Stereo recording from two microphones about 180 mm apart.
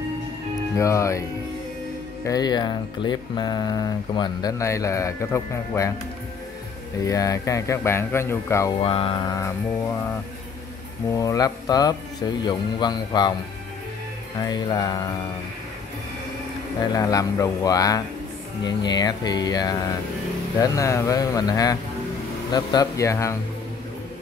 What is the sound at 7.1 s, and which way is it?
Speech, 20° left (ahead or behind).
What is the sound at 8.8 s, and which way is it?
Speech, 30° left (ahead or behind).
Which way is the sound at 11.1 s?
20° left (ahead or behind).